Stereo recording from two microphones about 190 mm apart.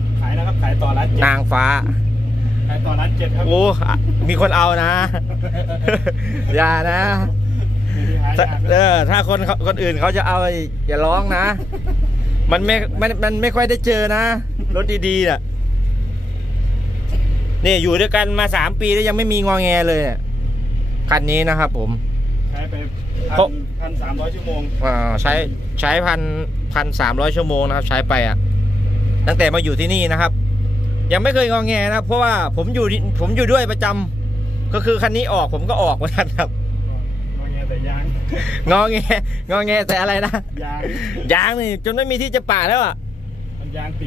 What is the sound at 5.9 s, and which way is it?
Speech, 5° right (ahead or behind).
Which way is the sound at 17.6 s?
Centre (ahead or behind).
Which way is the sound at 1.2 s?
5° right (ahead or behind).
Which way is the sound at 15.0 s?
Centre (ahead or behind).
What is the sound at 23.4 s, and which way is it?
Speech, 35° right (ahead or behind).